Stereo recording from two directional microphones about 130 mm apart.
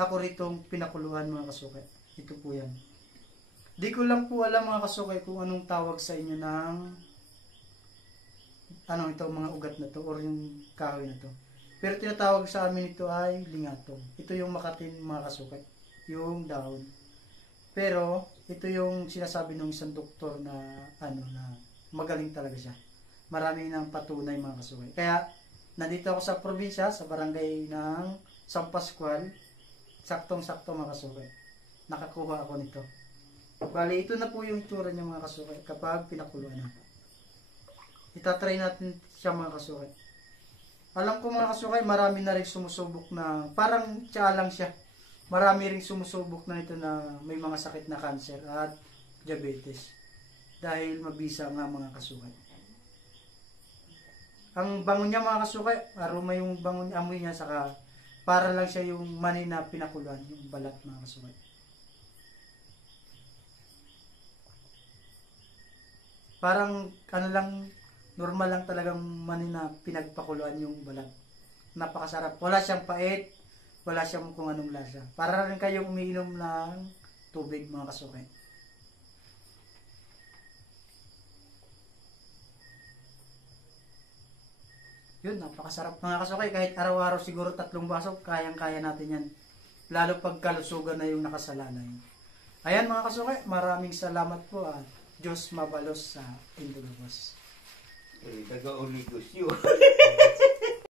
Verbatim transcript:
Ako ritong pinakuluhan mga kasukay. Ito po yan. Di ko lang po alam mga kasukay kung anong tawag sa inyo ng ano ito mga ugat na to or yung kahoy na to. Pero tinatawag sa amin ito ay lingatong. Ito yung makatin mga kasukay. Yung dahon. Pero ito yung sinasabi ng isang doktor na ano na magaling talaga siya. Marami nang patunay mga kasukay. Kaya nandito ako sa probinsya, sa barangay ng San Pascual. Saktong-sakto mga kasukay. Nakakuha ako nito. Bali, ito na po yung itsura niya mga kasukay kapag pinakuluan na. Itatry natin siya mga kasukay. Alam ko mga kasukay, marami na rin sumusubok na parang siya lang siya. Marami rin sumusubok na ito na may mga sakit na cancer at diabetes. Dahil mabisa nga mga kasukay. Ang bango niya mga kasukay, aroma yung bango niya, amoy niya, saka para lang siya yung mani na pinakuluan, yung balat mga kasukay. Parang ano lang, normal lang talagang mani na pinagpakuluan yung balat. Napakasarap. Wala siyang pait, wala siyang kung anong lasa. Para rin kayong umiinom ng tubig mga kasukay. Yun, napakasarap mga kasukay. Kahit araw-araw siguro tatlong baso, kayang-kaya natin yan. Lalo pag kalusugan na yung nakasalalay. Ayan mga kasukay, maraming salamat po at Diyos mabalos sa Indulogos. Eh, taga-unigos yun.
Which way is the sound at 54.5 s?
15° left (ahead or behind).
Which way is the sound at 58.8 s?
25° left (ahead or behind).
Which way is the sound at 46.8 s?
20° left (ahead or behind).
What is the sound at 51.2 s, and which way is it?
Speech, 20° left (ahead or behind).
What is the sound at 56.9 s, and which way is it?
A man's voice, 15° left (ahead or behind).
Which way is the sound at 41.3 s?
25° left (ahead or behind).